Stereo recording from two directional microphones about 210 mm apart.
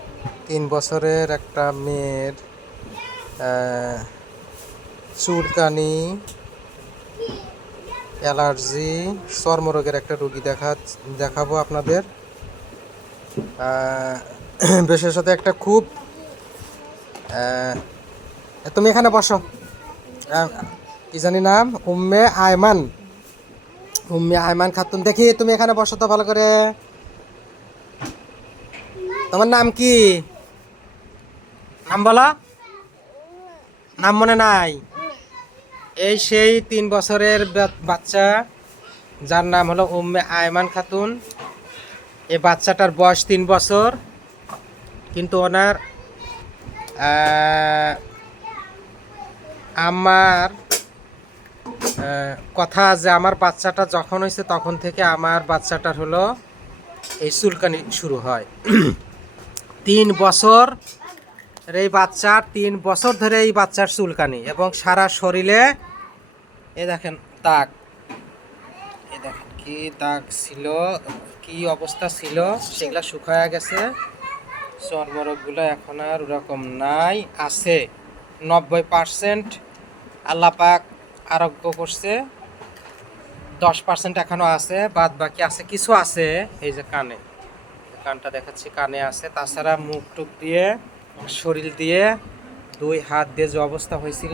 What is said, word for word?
তিন বছরের একটা মেয়ের চুলকানি, অ্যালার্জি, চর্মরোগের একটা রোগী দেখা দেখাবো আপনাদের। বিশেষত একটা খুব, তুমি এখানে বসো, কি জানি নাম, উম্মে আয়মান, উম্মে আয়মান খাতুন। দেখি তুমি এখানে বসো তো ভালো করে। তোমার নাম কি? নাম বলো। নাম মনে নাই? এই সেই তিন বছরের বাচ্চা যার নাম হলো উম্মে আয়মান খাতুন। এই বাচ্চাটার বয়স তিন বছর, কিন্তু ওনার আমার কথা যে আমার বাচ্চাটা যখন হয়েছে তখন থেকে আমার বাচ্চাটার হলো এই চুলকানি শুরু হয়। তিন বছর এই বাচ্চার তিন বছর ধরে এই বাচ্চার চুলকানি, এবং সারা শরীরে এই দেখেন দাগ, এই দেখেন কি দাগ ছিল, কি অবস্থা ছিল, সেগুলা শুকায়া গেছে। চর্মরোগগুলো এখন আর ওরকম নাই, আছে নব্বই পার্সেন্ট আল্লাহ পাক আরোগ্য করছে, দশ পার্সেন্ট এখনও আছে, বাদ বাকি আছে কিছু আছে। এই যে কানে, কানটা দেখাচ্ছি, কানে আছে। তাছাড়া মুখ টুক দিয়ে, শরীর দিয়ে, দুই হাত দিয়ে যে অবস্থা হয়েছিল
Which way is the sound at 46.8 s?
10° left (ahead or behind).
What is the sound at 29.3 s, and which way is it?
Speech, 15° left (ahead or behind).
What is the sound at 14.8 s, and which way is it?
Speech, 10° left (ahead or behind).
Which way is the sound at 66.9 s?
Centre (ahead or behind).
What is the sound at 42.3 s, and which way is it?
Speech, 5° left (ahead or behind).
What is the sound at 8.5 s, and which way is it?
Speech, 25° left (ahead or behind).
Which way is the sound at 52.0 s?
10° left (ahead or behind).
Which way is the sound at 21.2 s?
10° left (ahead or behind).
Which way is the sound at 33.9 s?
15° left (ahead or behind).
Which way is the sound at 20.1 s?
15° left (ahead or behind).